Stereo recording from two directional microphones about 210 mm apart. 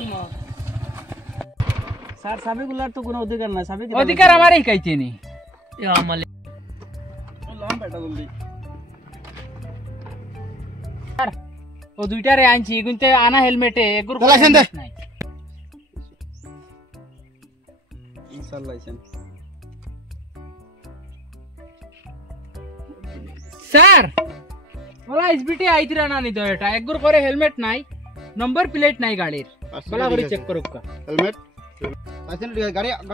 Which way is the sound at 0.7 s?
10° right (ahead or behind).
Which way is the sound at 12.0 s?
5° left (ahead or behind).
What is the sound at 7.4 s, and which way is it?
Music, 5° right (ahead or behind).